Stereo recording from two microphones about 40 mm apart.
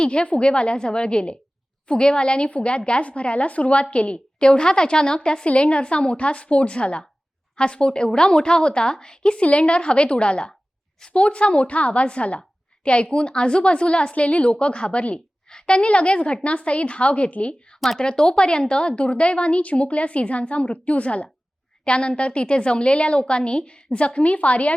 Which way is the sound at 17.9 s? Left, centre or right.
Left.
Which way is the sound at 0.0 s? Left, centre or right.
Left.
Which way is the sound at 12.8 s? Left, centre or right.
Left.